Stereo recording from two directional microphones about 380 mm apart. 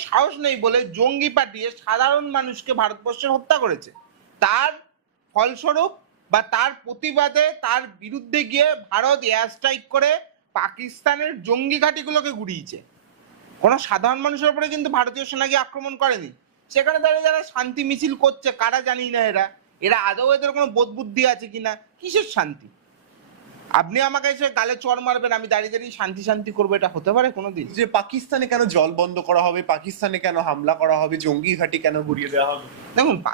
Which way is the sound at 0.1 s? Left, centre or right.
Right.